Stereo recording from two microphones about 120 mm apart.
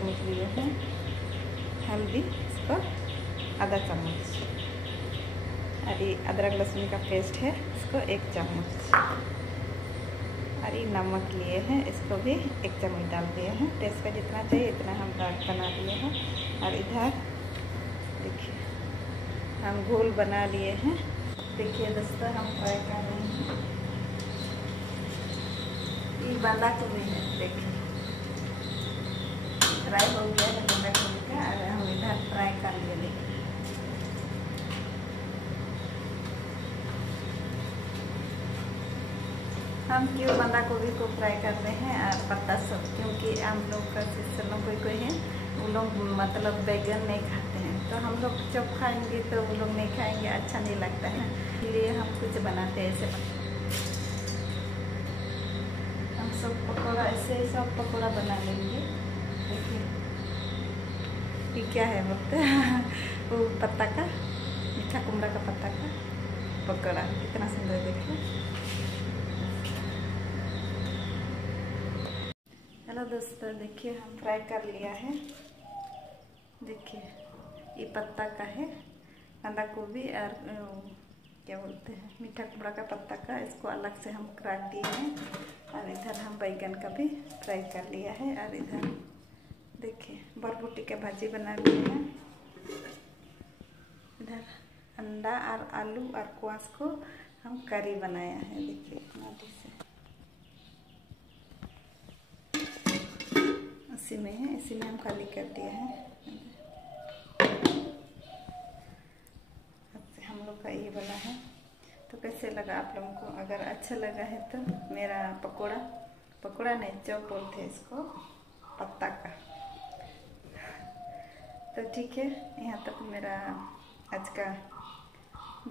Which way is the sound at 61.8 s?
10° right (ahead or behind).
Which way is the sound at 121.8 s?
10° right (ahead or behind).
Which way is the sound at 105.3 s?
20° right (ahead or behind).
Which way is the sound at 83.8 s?
15° right (ahead or behind).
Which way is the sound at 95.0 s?
20° right (ahead or behind).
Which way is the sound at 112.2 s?
10° right (ahead or behind).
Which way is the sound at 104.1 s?
25° right (ahead or behind).